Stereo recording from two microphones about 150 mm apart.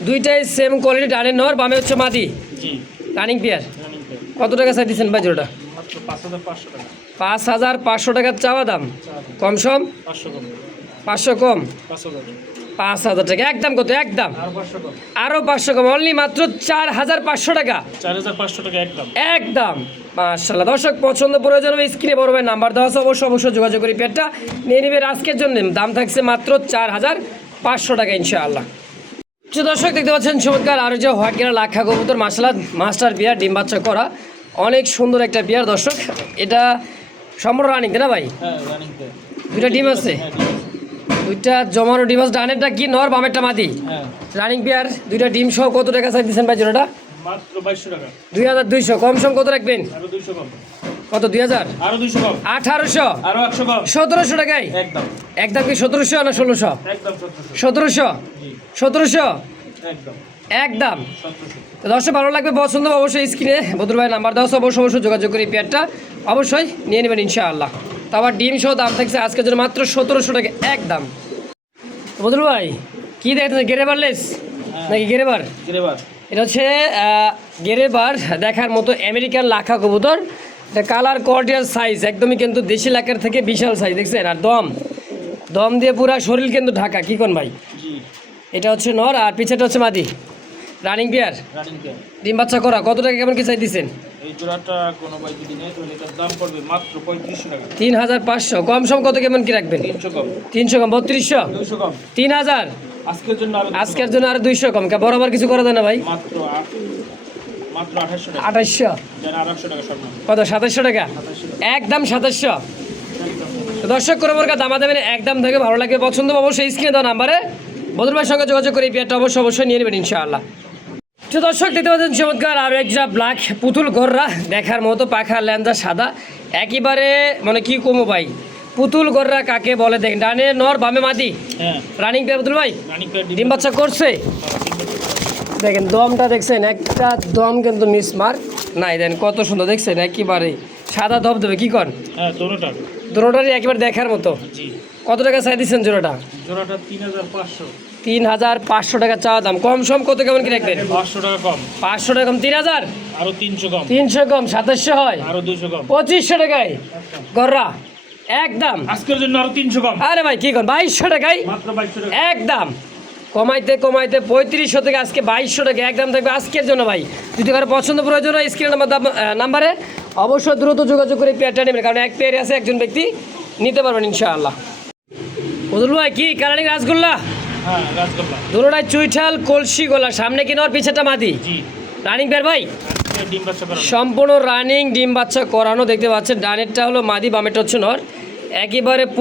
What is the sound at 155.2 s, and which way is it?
Speech, 40° right (ahead or behind).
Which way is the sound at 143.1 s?
5° right (ahead or behind).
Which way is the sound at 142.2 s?
45° right (ahead or behind).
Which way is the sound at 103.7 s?
Centre (ahead or behind).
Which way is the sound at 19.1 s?
5° left (ahead or behind).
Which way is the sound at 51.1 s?
10° right (ahead or behind).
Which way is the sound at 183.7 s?
5° right (ahead or behind).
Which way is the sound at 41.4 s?
5° right (ahead or behind).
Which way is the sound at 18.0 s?
35° right (ahead or behind).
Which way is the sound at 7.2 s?
Centre (ahead or behind).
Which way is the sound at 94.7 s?
35° right (ahead or behind).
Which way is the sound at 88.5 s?
20° left (ahead or behind).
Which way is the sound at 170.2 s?
15° left (ahead or behind).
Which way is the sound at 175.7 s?
5° left (ahead or behind).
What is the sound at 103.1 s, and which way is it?
A man's voice, 45° right (ahead or behind).